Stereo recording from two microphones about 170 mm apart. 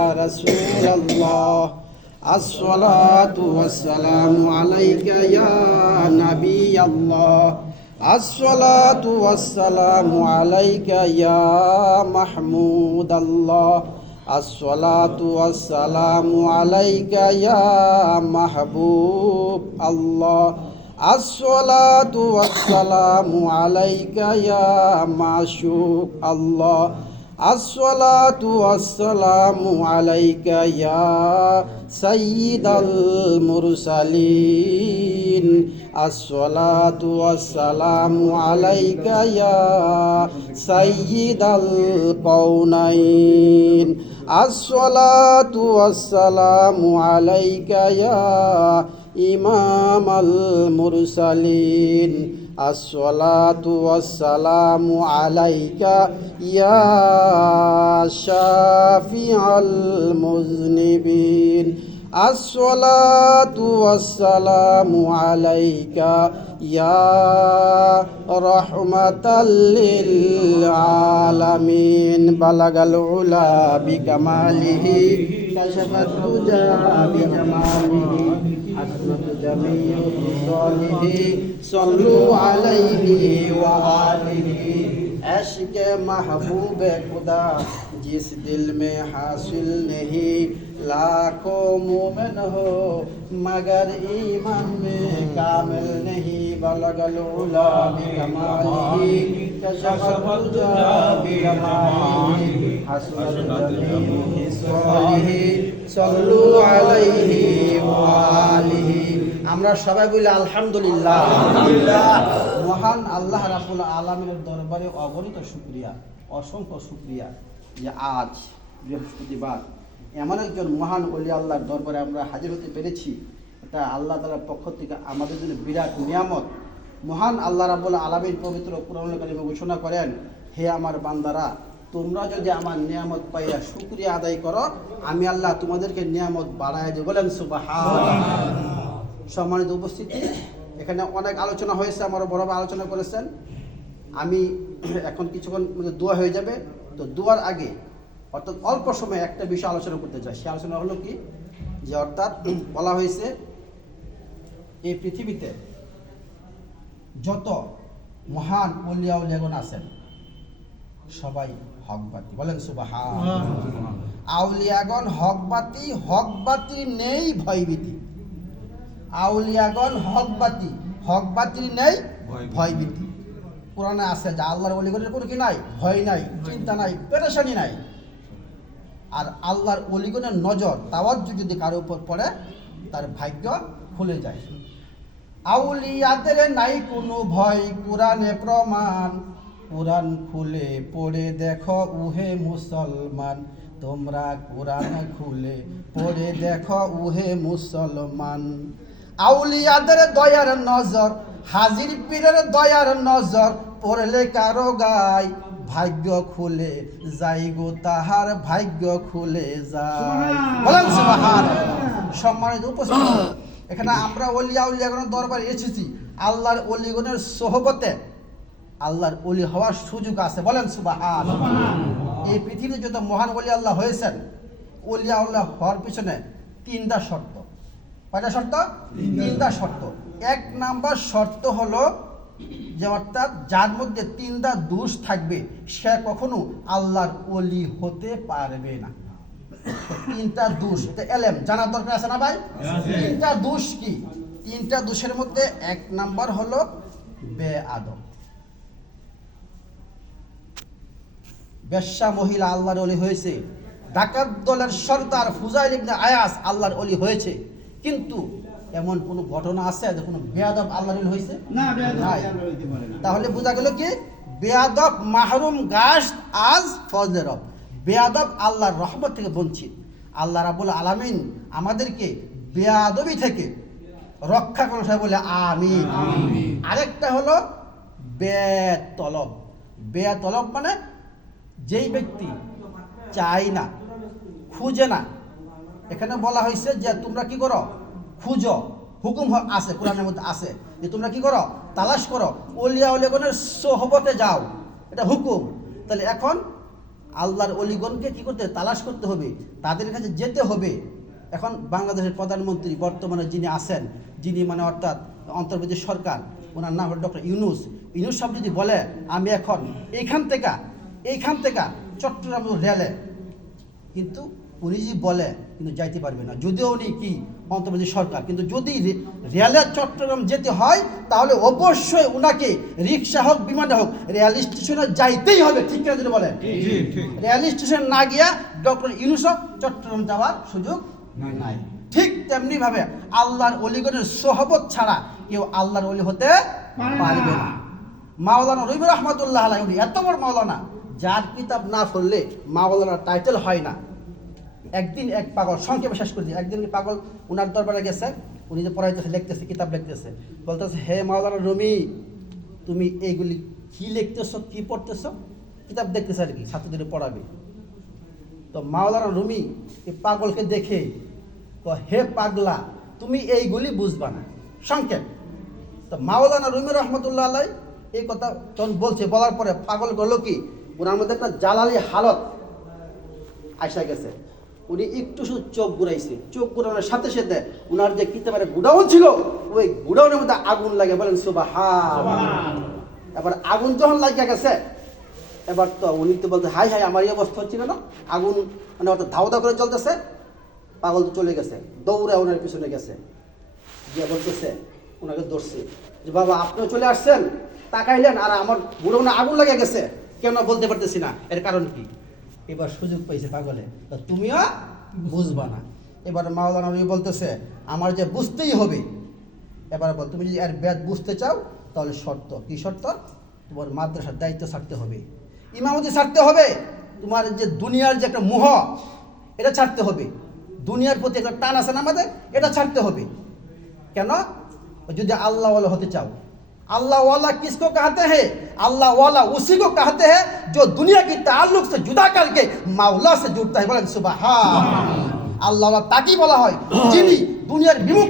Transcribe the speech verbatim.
رسول الله الصلاة والسلام عليك يا نبي الله الصلاة والسلام عليك يا محمود الله الصلاة والسلام عليك يا محبوب الله الصلاة والسلام عليك يا معشوق الله الصلاة والسلام عليك يا سيد المرسلين الصلاة والسلام عليك يا سيد الكونين الصلاة والسلام عليك يا إمام المرسلين الصلاة والسلام عليك يا شافع المذنبين الصلاة والسلام عليك يا رحمة للعالمين بلغ العلا بكماله كشف الدجى بجماله حسنت جميع خصاله صلوا عليه وآله عشق محبوب खुदा जिस दिल में हासिल नहीं लाखों मोमिन हो मगर ईमान में कामिल नहीं बलगल उला बिकमालिही कशफल दुजा बिजमालिही हसनत जमीउ खिसालिही सल्लु अलैहि व आलिही আমরা সবাই বলি আলহামদুলিল্লাহ আলহামদুলিল্লাহ মহান আল্লাহ রাব্বুল আলামিনের দরবারে অগণিত শুকরিয়া অসংখ্য শুকরিয়া যে আজ বৃহস্পতিবার এমন একজন মহান ওলি আল্লাহর দরবারে আমরা হাজির হতে পেরেছি। এটা আল্লাহ তাআলার পক্ষ থেকে আমাদের জন্য বিরাট নিয়ামত। মহান আল্লাহ রাব্বুল আলামিন পবিত্র কোরআনুল কারীমে ঘোষণা করেন, হে আমার বান্দারা, তোমরা যদি আমার নিয়ামত পাইয়া শুকরিয়া আদায় করো আমি আল্লাহ তোমাদেরকে নিয়ামত বাড়ায় দেব। বলেন সুবহানাল্লাহ। সম্মানিত উপস্থিতি, এখানে অনেক আলোচনা হয়েছে, আমার বড় ভাই আলোচনা করেছেন। আমি এখন কিছুক্ষণ মধ্যে দোয়া হয়ে যাবে, তো দোয়ার আগে অর্থাৎ অল্প সময় একটা বিষয় আলোচনা করতে চাই। সে আলোচনা হলো কি, যে অর্থাৎ বলা হয়েছে এই পৃথিবীতে যত মহান ওলিয়া উলিয়াগণ আছেন সবাই হকবাতি। বলেন সুবহানাল্লাহ। আউলিয়াগণ হকবাতি, হকবাতি নেই ভয়ভীতি। আউলিয়াগণ হকবাতি, হকবাতি নেই ভয়ভীতি। কোরআনে আছে যে আল্লাহর ওলিগণের কোনো কি নাই, ভয় নাই, চিন্তা নাই, পেরেশানি নাই। আর আল্লাহর ওলিগণের নজর তাওয়াজ্জু যদি কারো উপর পড়ে তার ভাগ্য খুলে যায়। আউলিয়াদের নাই কোনো ভয়, কোরআনে প্রমাণ। কোরআন খুলে পড়ে দেখো উহে মুসলমান, তোমরা কোরআন খুলে পড়ে দেখো উহে মুসলমান। আউলিয়াদের দয়ার নজর, হাজির পীরের দয়ার নজর পড়লে কারো গায় ভাগ্য খুলে যাই গো, তাহার ভাগ্য খুলে যায়। বলেন সুবহানাল্লাহ। সম্মানিত উপস্থিতি, এখানে আমরা ওলিয়া উলিয়াগণের দরবারে এসেছি আল্লাহর ওলিগণের সোহবতে আল্লাহর ওলি হওয়ার সুযোগ আছে। বলেন সুবহানাল্লাহ। এই পৃথিবীতে যত মহান ওলি আল্লাহ হয়েছেন, ওলিয়া আল্লাহ হওয়ার পিছনে তিনটা শর্ত। কয়টা শর্ত? তিনটা শর্ত। এক নাম্বার শর্ত হলো যে অর্থাৎ যার মধ্যে তিনটা দোষ থাকবে সে কখনো আল্লাহর ওলি হতে পারবে না। তিনটা দোষ এলেম জানার দরকার আছে না ভাই? তিনটা দোষ কি? তিনটা দোষের মধ্যে এক নাম্বার হলো বেআদব। বেশ্যা মহিলা আল্লাহর ওলি হয়েছে, ডাকাত দলের সর্দার ফুজাইল ইবনে আয়াস আল্লাহর ওলি হয়েছে, কিন্তু এমন কোন ঘটনা আছে যে কোনো বেয়াদব আল্লাহর ওলি হয়েছে? না, বেয়াদব আল্লাহর ওলি হতে পারে না। তাহলে বোঝা গেল কি বেয়াদব মাহরুম গাশত আজ ফজলে রব, বেয়াদব আল্লাহর রহমত থেকে বঞ্চিত। আল্লাহ রাব্বুল আলামিন আমাদেরকে বেয়াদবি থেকে রক্ষা করুন, সবাই বলে আমিন। আরেকটা হলো বেতলব। বেতলব মানে যেই ব্যক্তি চাই না, খুঁজে না। এখানে বলা হয়েছে যে তোমরা কি করো? খুঁজো। হুকুম আছে, কোরআনের মধ্যে আছে যে তোমরা কি করো? তালাশ করো, ওলিয়া ওলিগণের সোহবতে যাও, এটা হুকুম। তাহলে এখন আল্লাহর ওলিগণকে কি করতে? তালাশ করতে হবে, তাদের কাছে যেতে হবে। এখন বাংলাদেশের প্রধানমন্ত্রী বর্তমানে যিনি আছেন, যিনি মানে অর্থাৎ অন্তর্বর্তী সরকার, ওনার নাম হল ডক্টর ইউনুস। ইউনুস সাহেব যদি বলে আমি এখন এইখান থেকে এইখান থেকে চট্টগ্রাম রেলে, কিন্তু উনি যদি বলে কিন্তু যাইতে পারবে না, যদিও উনি কি অন্তর্বর্তী সরকার। কিন্তু যদি রেলে চট্টগ্রাম যেতে হয় তাহলে অবশ্যই উনাকে রিক্সা হোক বিমানে হোক রেল স্টেশনে যাইতেই হবে। ঠিক না? যদি বলে রেল স্টেশন না গিয়া ডক্টর ইউনুস চট্টগ্রাম যাওয়ার সুযোগ নাই। ঠিক তেমনি ভাবে আল্লাহর ওলিগণের সোহবত ছাড়া কেউ আল্লাহর ওলি হতে পারবে না। মাওলানা রুমি রহমাতুল্লাহ আলাইহি উনি এত বড় মাওলানা, যার কিতাব না পড়লে মাওলানার টাইটেল হয় না। একদিন এক পাগল, সংক্ষেপে শেষ করে দিই, একদিন পাগল উনার দরবারে গেছে, উনি যে পড়াইতেছে, লিখতেছে, কিতাব লিখতেছে, বলতেছে হে মাওলানা রুমি, তুমি এইগুলি কি লিখতেছো, কি পড়তেছো? কিতাব দেখতেছে আর কি, ছাত্রদের পড়াবে। তো মাওলানা রুমি এই পাগলকে দেখে হে পাগলা, তুমি এইগুলি বুঝবা না, সংক্ষেপ। তো মাওলানা রুমি রহমতুল্লাহ আলাই এই কথা তখন বলছে, বলার পরে পাগল করলো কি, ওনার মধ্যে একটা জালালি হালত আইসা গেছে। উনি একটু শুধু চোখ ঘুরাইছে, চোখ ঘুরানোর সাথে সাথে ওনার যে কিতাবের গুডাউন ছিল ওই গুডাউনের মধ্যে আগুন লাগে। বলেন সুবহান। এবার আগুন যখন লাগিয়া গেছে, এবার তো উনি তো বলতে হাই হাই আমার এই অবস্থা হচ্ছে কেন, আগুন মানে অর্থাৎ ধাও ধাও করে চলতেছে। পাগল তো চলে গেছে, দৌড়ে ওনার পিছনে গেছে, গিয়ে বলতেছে, ওনাকে ধরছে যে বাবা আপনিও চলে আসছেন, তাকাইলেন আর আমার গুডাউনে আগুন লেগে গেছে, কেন বলতে পারতেছি না, এর কারণ কি? এবার সুযোগ পাইছে পাগলে, তুমিও বুঝবা না। এবার মাওলানা রুমি বলতেছে আমার যে বুঝতেই হবে। এবার বল তুমি যদি এর বেদ বুঝতে চাও তাহলে শর্ত কি? শর্ত তোমার মাদ্রাসার দায়িত্ব ছাড়তে হবে, ইমামতি ছাড়তে হবে, তোমার যে দুনিয়ার যে একটা মোহ এটা ছাড়তে হবে, দুনিয়ার প্রতি একটা টান আছে না আমাদের, এটা ছাড়তে হবে। কেন? যদি আল্লাহ ওয়ালা হতে চাও। अल्लाह वाला किसको कहते हैं? अल्लाह वाला उसी को कहते हैं जो दुनिया की ताल्लुक से जुदा करके मौला से जुड़ता है। बोलें सुबहान। अल्लाह ताकि बोला है जिन्हीं दुनियार विमुख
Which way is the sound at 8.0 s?
50° left (ahead or behind).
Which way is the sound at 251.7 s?
20° left (ahead or behind).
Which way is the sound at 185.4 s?
30° left (ahead or behind).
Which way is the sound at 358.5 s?
10° left (ahead or behind).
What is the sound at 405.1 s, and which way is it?
A man's voice, 30° left (ahead or behind).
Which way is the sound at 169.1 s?
35° left (ahead or behind).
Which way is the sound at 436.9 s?
20° left (ahead or behind).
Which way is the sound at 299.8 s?
15° left (ahead or behind).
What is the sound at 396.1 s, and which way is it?
A man's voice, 5° left (ahead or behind).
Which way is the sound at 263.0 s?
20° left (ahead or behind).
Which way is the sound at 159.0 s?
35° left (ahead or behind).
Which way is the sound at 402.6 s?
50° left (ahead or behind).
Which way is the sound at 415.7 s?
15° left (ahead or behind).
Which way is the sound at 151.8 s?
20° left (ahead or behind).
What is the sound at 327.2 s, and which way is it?
A man's voice, 25° left (ahead or behind).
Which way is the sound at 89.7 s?
30° left (ahead or behind).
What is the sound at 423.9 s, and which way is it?
A man's voice, 15° left (ahead or behind).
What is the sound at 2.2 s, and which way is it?
Speech, 45° left (ahead or behind).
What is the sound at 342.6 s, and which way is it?
A man's voice, 35° left (ahead or behind).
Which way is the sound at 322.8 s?
15° left (ahead or behind).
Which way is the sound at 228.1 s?
15° left (ahead or behind).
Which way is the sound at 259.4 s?
20° left (ahead or behind).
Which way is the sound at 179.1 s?
35° left (ahead or behind).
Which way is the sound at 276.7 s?
20° left (ahead or behind).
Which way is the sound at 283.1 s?
15° left (ahead or behind).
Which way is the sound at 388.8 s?
15° right (ahead or behind).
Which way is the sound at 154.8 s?
30° left (ahead or behind).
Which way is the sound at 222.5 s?
15° left (ahead or behind).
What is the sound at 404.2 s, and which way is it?
Speech, 40° left (ahead or behind).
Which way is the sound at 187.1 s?
30° left (ahead or behind).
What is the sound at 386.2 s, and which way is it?
A man's voice, 20° right (ahead or behind).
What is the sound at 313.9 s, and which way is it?
A man's voice, 20° left (ahead or behind).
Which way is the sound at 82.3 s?
25° left (ahead or behind).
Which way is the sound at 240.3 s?
15° left (ahead or behind).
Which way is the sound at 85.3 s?
30° left (ahead or behind).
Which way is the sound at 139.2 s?
20° left (ahead or behind).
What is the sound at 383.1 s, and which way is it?
A man's voice, 15° right (ahead or behind).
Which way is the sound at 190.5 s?
35° left (ahead or behind).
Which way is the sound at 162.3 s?
35° left (ahead or behind).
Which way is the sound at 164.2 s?
35° left (ahead or behind).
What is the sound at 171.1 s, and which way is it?
A man's voice, 30° left (ahead or behind).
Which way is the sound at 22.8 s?
35° left (ahead or behind).